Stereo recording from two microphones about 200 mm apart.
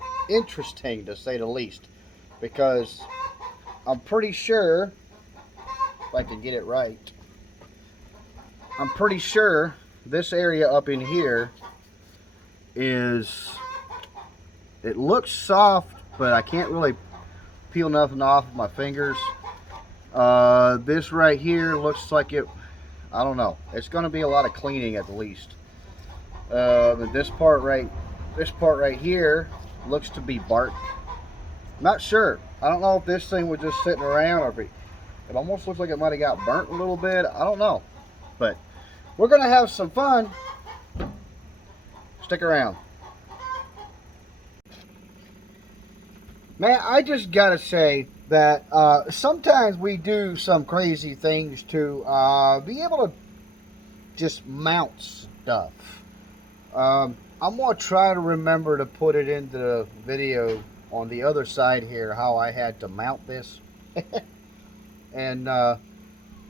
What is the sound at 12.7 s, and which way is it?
Speech, 10° left (ahead or behind).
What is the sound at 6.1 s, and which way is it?
Speech, 20° left (ahead or behind).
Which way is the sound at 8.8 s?
5° left (ahead or behind).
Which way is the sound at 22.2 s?
5° left (ahead or behind).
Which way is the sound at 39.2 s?
5° left (ahead or behind).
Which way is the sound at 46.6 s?
10° right (ahead or behind).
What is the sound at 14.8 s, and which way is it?
Speech, 10° left (ahead or behind).